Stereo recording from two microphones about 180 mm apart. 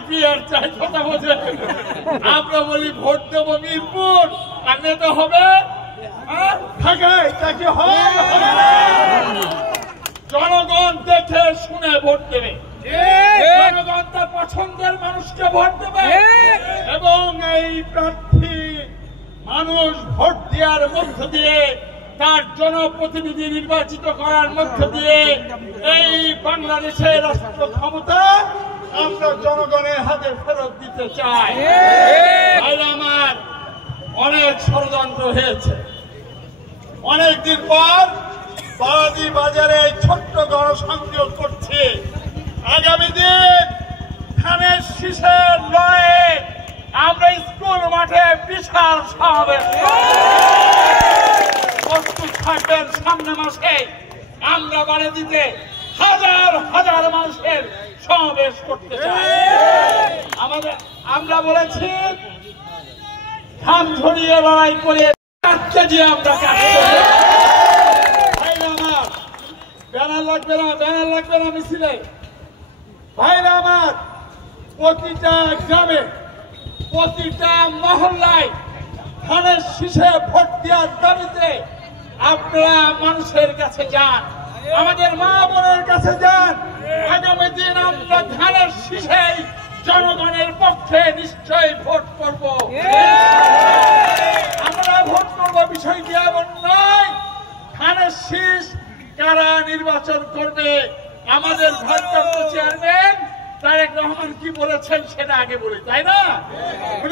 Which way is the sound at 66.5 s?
35° right (ahead or behind).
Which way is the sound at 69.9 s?
65° right (ahead or behind).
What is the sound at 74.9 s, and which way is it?
A man's voice, 70° right (ahead or behind).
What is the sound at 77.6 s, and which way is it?
A man's voice, 65° right (ahead or behind).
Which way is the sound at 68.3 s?
70° right (ahead or behind).